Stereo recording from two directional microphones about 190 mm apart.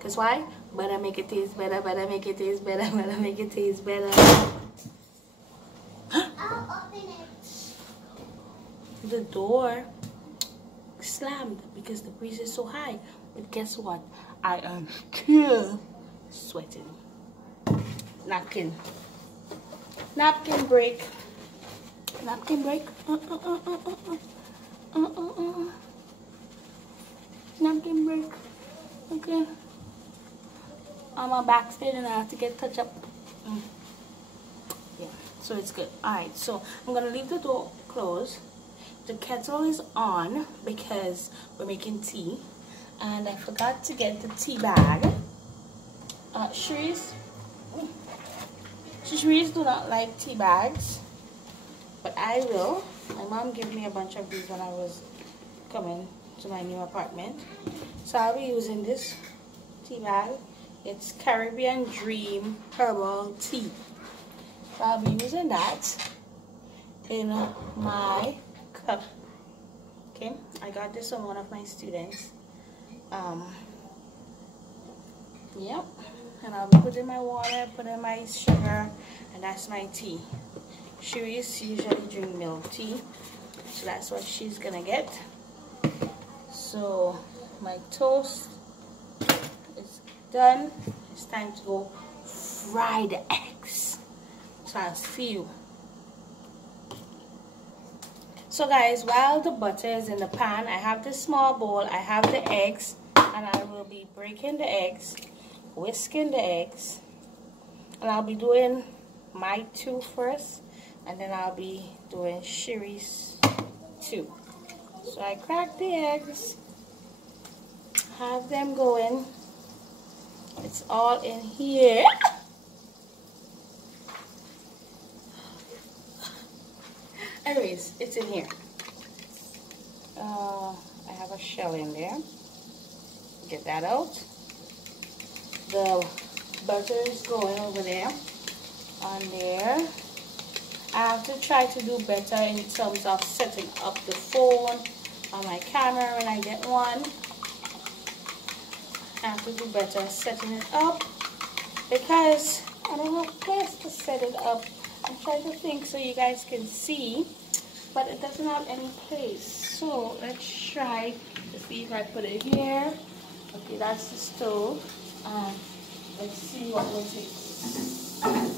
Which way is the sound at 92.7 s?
Centre (ahead or behind).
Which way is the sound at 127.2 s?
5° left (ahead or behind).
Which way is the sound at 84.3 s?
Centre (ahead or behind).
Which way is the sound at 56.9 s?
5° left (ahead or behind).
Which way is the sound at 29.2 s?
10° right (ahead or behind).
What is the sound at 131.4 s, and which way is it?
Speech, 5° right (ahead or behind).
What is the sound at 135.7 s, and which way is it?
Speech, 10° right (ahead or behind).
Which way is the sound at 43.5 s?
20° right (ahead or behind).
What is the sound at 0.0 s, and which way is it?
A woman's voice, centre (ahead or behind).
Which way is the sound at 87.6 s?
30° right (ahead or behind).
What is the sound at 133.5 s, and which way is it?
Speech, centre (ahead or behind).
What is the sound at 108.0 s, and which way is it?
A woman's voice, 5° right (ahead or behind).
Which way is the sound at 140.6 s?
15° right (ahead or behind).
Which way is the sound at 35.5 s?
15° right (ahead or behind).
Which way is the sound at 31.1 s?
10° right (ahead or behind).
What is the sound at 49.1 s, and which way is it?
A woman's voice, 25° right (ahead or behind).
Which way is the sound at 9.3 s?
Centre (ahead or behind).